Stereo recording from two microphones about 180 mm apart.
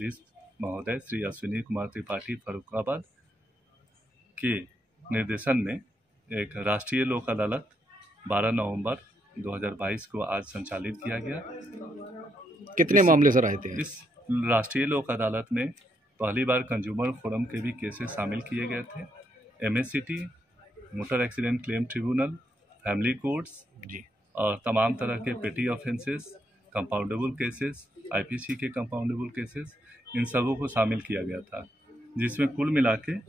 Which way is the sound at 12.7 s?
50° right (ahead or behind).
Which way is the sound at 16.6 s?
10° right (ahead or behind).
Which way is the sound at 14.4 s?
10° right (ahead or behind).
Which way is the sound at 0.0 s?
10° right (ahead or behind).